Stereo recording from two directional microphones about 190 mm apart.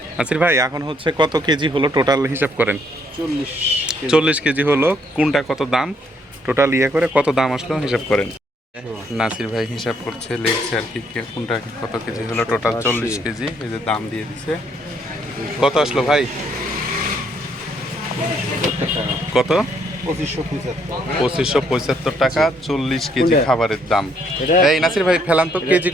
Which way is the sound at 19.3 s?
Centre (ahead or behind).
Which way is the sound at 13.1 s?
5° right (ahead or behind).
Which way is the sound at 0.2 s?
5° right (ahead or behind).